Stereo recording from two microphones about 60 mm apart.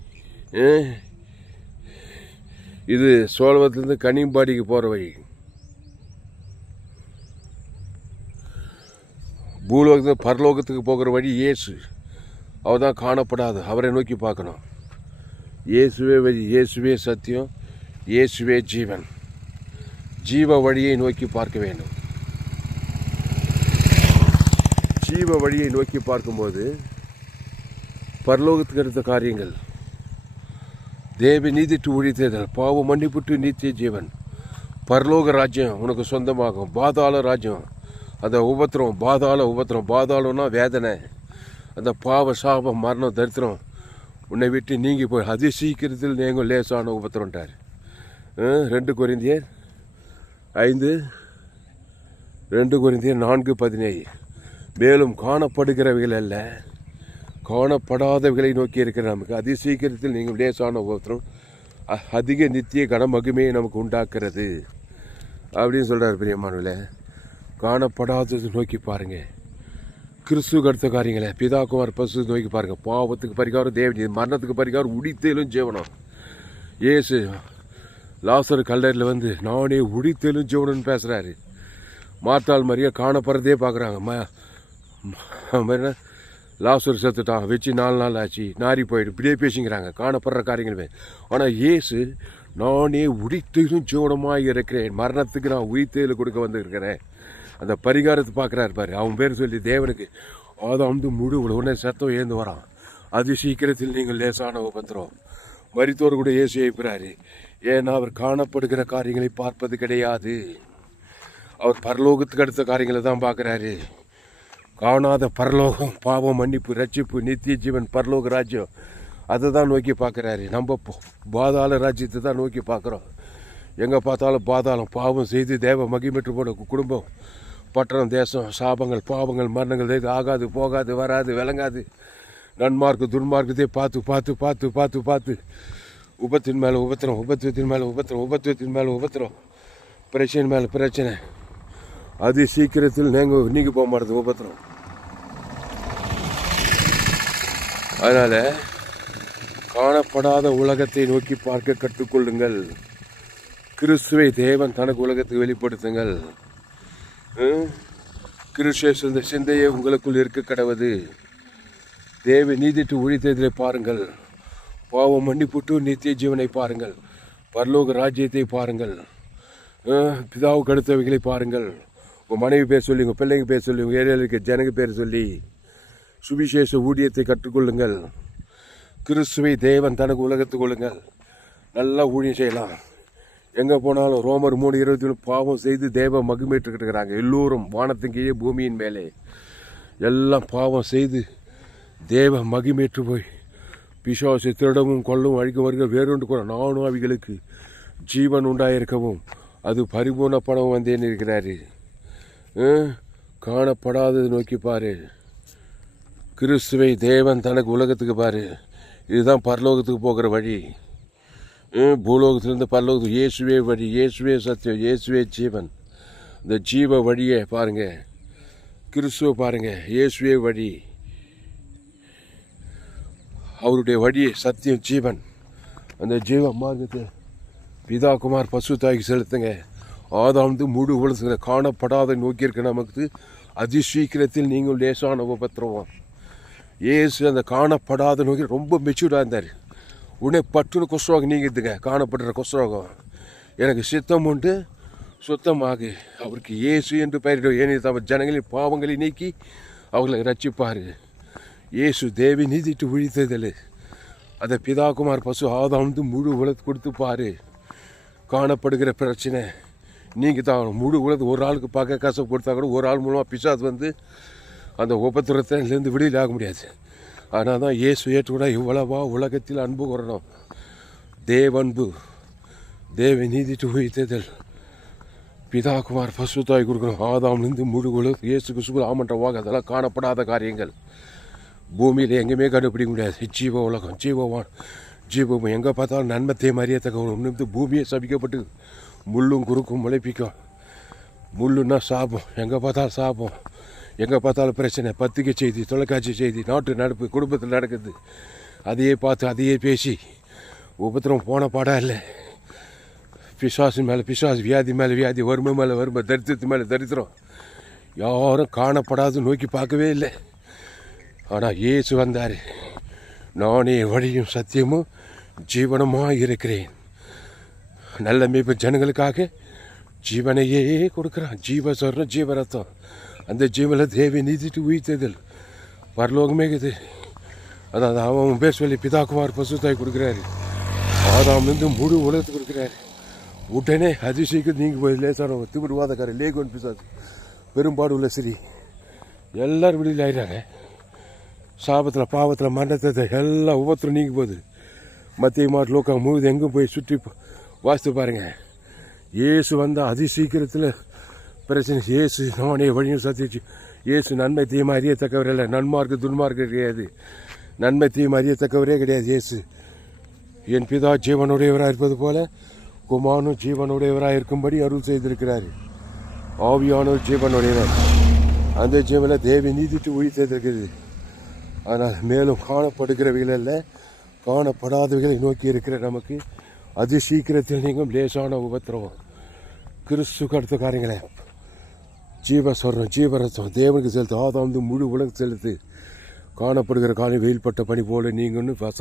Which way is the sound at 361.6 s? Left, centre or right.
Right.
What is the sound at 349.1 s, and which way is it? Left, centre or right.
Speech, right.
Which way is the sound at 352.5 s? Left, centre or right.
Right.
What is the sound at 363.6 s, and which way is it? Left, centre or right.
A man's voice, centre.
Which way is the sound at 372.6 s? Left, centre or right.
Right.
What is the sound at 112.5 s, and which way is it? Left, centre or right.
A man's voice, centre.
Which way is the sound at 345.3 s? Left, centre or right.
Right.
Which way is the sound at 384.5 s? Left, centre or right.
Right.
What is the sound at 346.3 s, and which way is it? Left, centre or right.
Speech, right.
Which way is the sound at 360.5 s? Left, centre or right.
Centre.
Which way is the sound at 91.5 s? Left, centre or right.
Right.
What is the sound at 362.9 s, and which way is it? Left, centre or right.
Speech, right.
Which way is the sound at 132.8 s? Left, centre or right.
Centre.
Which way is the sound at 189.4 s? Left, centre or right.
Right.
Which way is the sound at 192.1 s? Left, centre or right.
Right.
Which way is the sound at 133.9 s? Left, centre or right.
Right.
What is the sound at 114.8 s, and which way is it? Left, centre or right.
A man's voice, right.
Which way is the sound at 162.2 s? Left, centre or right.
Left.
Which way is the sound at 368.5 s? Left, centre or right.
Right.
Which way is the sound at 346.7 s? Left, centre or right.
Right.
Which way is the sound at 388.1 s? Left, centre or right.
Right.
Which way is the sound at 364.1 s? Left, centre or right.
Right.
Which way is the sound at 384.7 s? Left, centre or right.
Right.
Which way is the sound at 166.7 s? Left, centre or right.
Right.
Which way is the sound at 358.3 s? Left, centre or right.
Right.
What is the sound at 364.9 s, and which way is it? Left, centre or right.
Speech, right.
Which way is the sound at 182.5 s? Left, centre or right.
Right.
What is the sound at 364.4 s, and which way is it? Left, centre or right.
Speech, right.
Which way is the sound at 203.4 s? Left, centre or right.
Right.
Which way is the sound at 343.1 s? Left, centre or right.
Right.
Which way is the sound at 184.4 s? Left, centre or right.
Right.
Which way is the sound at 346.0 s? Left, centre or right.
Right.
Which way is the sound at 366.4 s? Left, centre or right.
Right.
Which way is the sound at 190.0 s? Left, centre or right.
Right.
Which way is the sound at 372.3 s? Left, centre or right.
Right.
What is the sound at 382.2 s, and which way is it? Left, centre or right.
A man's voice, right.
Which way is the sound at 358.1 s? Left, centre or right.
Right.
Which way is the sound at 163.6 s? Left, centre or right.
Right.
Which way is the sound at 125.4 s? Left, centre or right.
Right.